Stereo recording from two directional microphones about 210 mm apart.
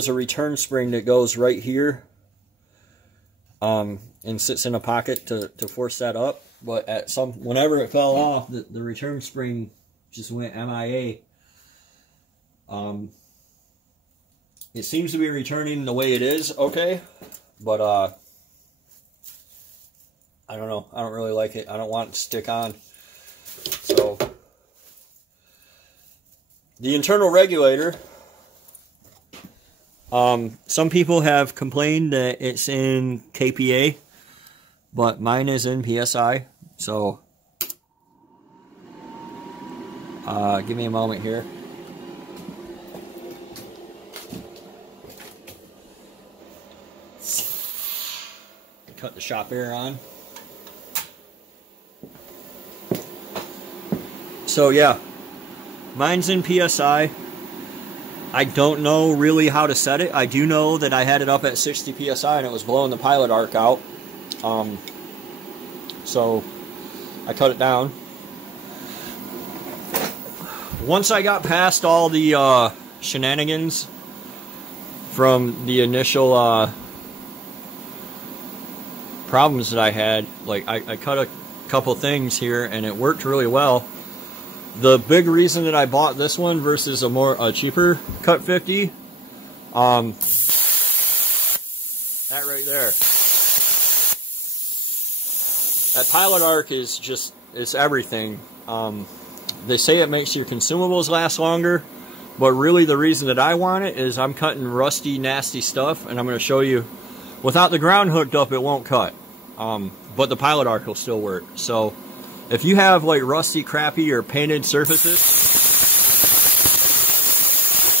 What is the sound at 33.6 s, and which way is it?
Speech, 30° right (ahead or behind).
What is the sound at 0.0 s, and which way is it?
Speech, 10° left (ahead or behind).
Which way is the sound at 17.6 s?
10° left (ahead or behind).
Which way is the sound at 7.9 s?
45° left (ahead or behind).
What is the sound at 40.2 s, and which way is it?
Speech, 10° right (ahead or behind).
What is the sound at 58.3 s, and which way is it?
A man's voice, 5° right (ahead or behind).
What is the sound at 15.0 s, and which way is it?
Speech, 40° left (ahead or behind).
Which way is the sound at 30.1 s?
Centre (ahead or behind).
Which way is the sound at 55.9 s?
Centre (ahead or behind).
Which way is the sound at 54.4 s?
15° right (ahead or behind).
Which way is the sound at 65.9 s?
25° right (ahead or behind).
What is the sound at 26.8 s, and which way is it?
Speech, 15° left (ahead or behind).